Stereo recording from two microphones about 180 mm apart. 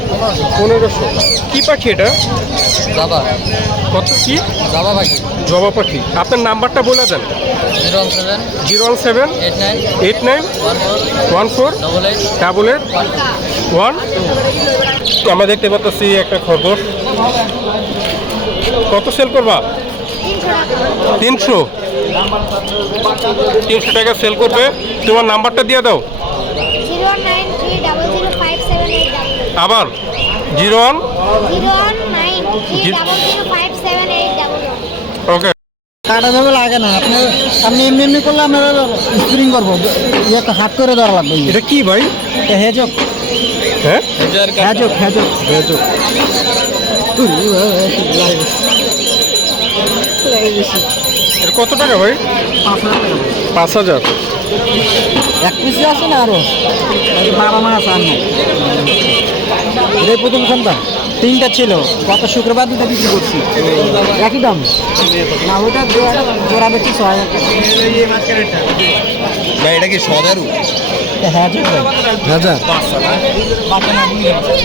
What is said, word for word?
পনেরোশো। কি পাখি এটা? জবা। কত কি? জবা পাখি। জবা পাখি। আপনার নাম্বারটা বলে দেন। Zero one seven zero one seven eight nine eight nine one four double eight double eight one. আমরা দেখতে পাচ্ছি একটা খরগোশ। কত সেল করবা? তিনশো তিনশো টাকা সেল করবে। তোমার নাম্বারটা দিয়ে দাও। আবার জিরো ওয়ান ওকে। কাটা যাবে লাগে না, আপনি আপনি এমনি এমনি করলে আমরা স্প্রিং করবো, একটা হাত করে ধরা লাগবে। এটা কি ভাই? হেজক। হ্যাঁ হেজক হেজক হেজক। এটা কত টাকা ভাই? পাঁচ হাজার। এক পিসি আছে না আরো? বারো মাস আর না। এটাই প্রথম সন্তান। তিনটা ছিল, গত শুক্রবার দুটা বিক্রি করছি। একই দাম না? ওইটা জোড়া বেশি ছয় হাজার টাকা। এটা কি সদারু? হ্যাঁ হাজার।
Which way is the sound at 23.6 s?
5° left (ahead or behind).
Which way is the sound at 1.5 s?
5° right (ahead or behind).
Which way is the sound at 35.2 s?
10° left (ahead or behind).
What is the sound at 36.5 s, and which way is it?
Speech, 45° left (ahead or behind).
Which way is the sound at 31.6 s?
40° left (ahead or behind).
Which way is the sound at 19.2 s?
10° left (ahead or behind).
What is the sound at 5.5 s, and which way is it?
Speech, 5° right (ahead or behind).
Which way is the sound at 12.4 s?
5° right (ahead or behind).